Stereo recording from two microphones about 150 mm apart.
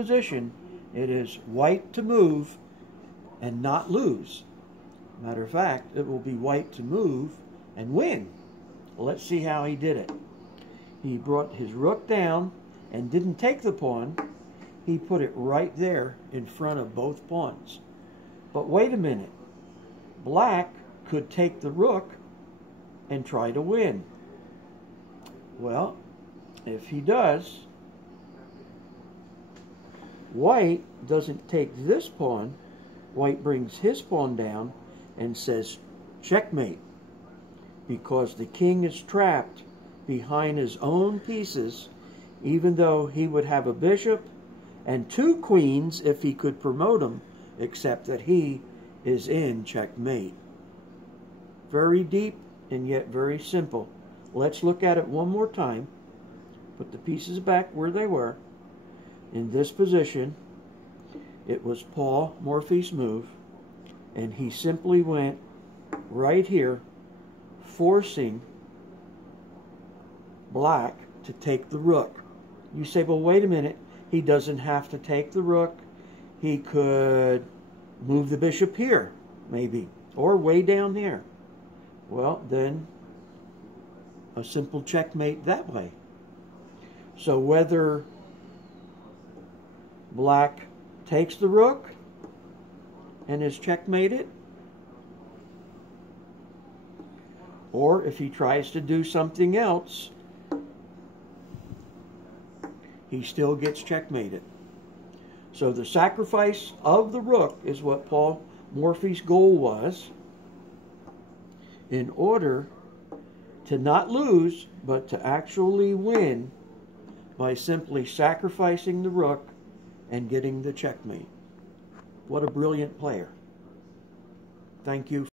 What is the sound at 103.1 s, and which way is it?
Speech, 50° right (ahead or behind).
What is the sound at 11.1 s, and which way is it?
Speech, 35° right (ahead or behind).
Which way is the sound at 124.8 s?
45° right (ahead or behind).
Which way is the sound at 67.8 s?
40° right (ahead or behind).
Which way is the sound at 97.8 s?
45° right (ahead or behind).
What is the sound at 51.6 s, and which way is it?
Speech, 40° right (ahead or behind).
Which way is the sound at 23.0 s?
45° right (ahead or behind).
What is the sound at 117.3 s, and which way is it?
Speech, 50° right (ahead or behind).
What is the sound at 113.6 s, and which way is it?
Speech, 45° right (ahead or behind).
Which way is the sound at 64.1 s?
30° right (ahead or behind).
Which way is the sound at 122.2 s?
50° right (ahead or behind).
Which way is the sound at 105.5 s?
50° right (ahead or behind).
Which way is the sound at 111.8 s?
40° right (ahead or behind).